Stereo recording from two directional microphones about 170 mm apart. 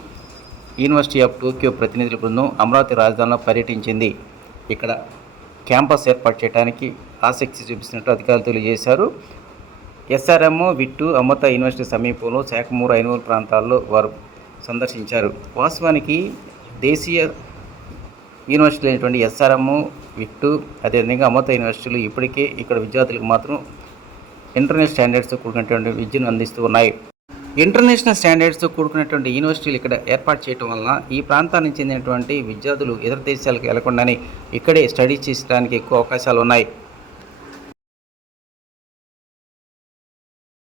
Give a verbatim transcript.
University of Tokyo ప్రతినిధుల బృందం అమరావతి రాజధానిలో పర్యటించింది. ఇక్కడ క్యాంపస్ ఏర్పాటు చేయడానికి ఆసక్తి చూపిస్తున్నట్టు అధికారులు తెలియజేశారు. ఎస్ఆర్ఎం, విట్టు, అమృత యూనివర్సిటీ సమీపంలో శాఖమూరు, ఐనూరు ప్రాంతాల్లో వారు సందర్శించారు. వాస్తవానికి దేశీయ యూనివర్సిటీలు అయినటువంటి ఎస్ఆర్ఎం, విట్టు, అదేవిధంగా అమృత యూనివర్సిటీలు ఇప్పటికే ఇక్కడ విద్యార్థులకు మాత్రం ఇంటర్నేషనల్ స్టాండర్డ్స్తో కూడుకున్నటువంటి విద్యను అందిస్తూ ఉన్నాయి. ఇంటర్నేషనల్ స్టాండర్డ్స్తో కూడుకున్నటువంటి యూనివర్సిటీలు ఇక్కడ ఏర్పాటు చేయడం వలన ఈ ప్రాంతానికి చెందినటువంటి విద్యార్థులు ఇతర దేశాలకు వెళ్లకుండానే ఇక్కడే స్టడీ చేయడానికి ఎక్కువ అవకాశాలు ఉన్నాయి.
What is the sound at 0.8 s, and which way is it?
Speech, 25° right (ahead or behind).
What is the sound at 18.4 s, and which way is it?
A man's voice, 15° right (ahead or behind).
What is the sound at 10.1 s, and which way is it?
A man's voice, 15° right (ahead or behind).